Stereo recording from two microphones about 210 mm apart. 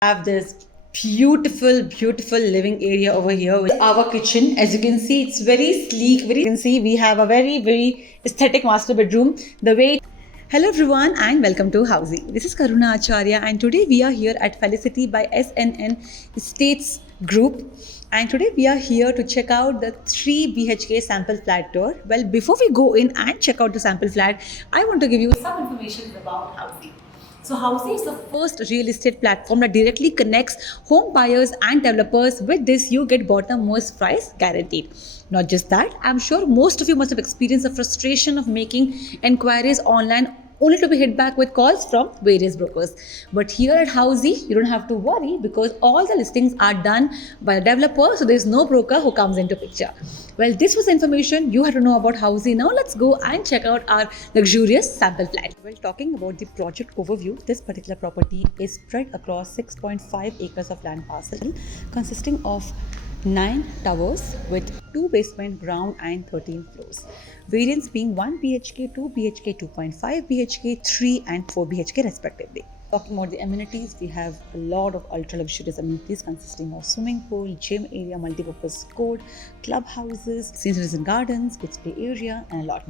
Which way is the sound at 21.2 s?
75° left (ahead or behind).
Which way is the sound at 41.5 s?
45° left (ahead or behind).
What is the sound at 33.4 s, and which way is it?
A woman's voice, 55° left (ahead or behind).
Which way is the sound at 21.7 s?
45° left (ahead or behind).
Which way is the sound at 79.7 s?
40° left (ahead or behind).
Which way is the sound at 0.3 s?
40° left (ahead or behind).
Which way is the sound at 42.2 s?
50° left (ahead or behind).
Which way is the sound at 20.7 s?
45° left (ahead or behind).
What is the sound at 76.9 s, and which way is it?
Speech, 35° left (ahead or behind).